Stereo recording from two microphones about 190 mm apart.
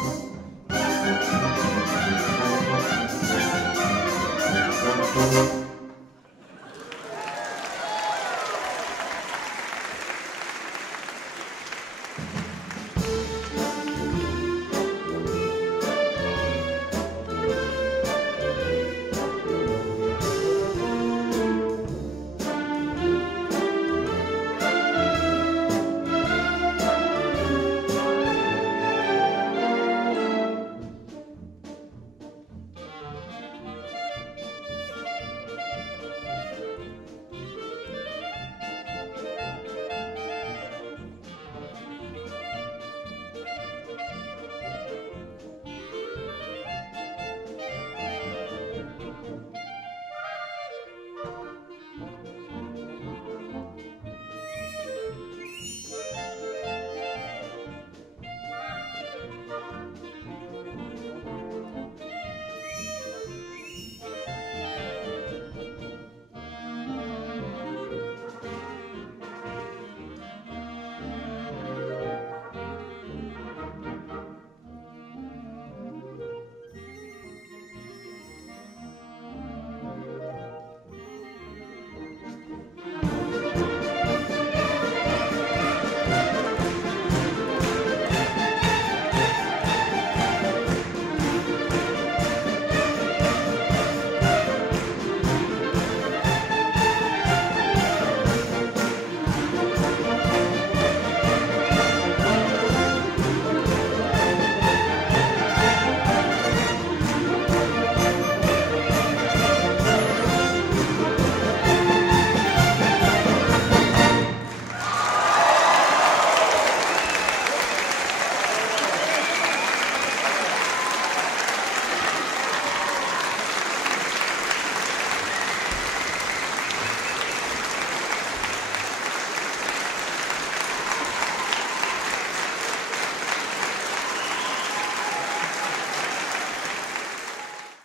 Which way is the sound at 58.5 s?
Centre (ahead or behind).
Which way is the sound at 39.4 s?
30° right (ahead or behind).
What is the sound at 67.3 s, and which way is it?
Saxophone, centre (ahead or behind).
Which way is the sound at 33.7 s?
30° right (ahead or behind).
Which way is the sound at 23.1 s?
Centre (ahead or behind).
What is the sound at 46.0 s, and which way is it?
Clarinet, 30° right (ahead or behind).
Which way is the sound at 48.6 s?
30° right (ahead or behind).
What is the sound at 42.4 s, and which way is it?
Music, 30° right (ahead or behind).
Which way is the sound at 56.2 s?
Centre (ahead or behind).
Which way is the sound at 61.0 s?
Centre (ahead or behind).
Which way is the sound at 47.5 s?
30° right (ahead or behind).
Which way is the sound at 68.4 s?
Centre (ahead or behind).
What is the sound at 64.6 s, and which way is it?
Music, 30° right (ahead or behind).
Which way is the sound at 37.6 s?
30° right (ahead or behind).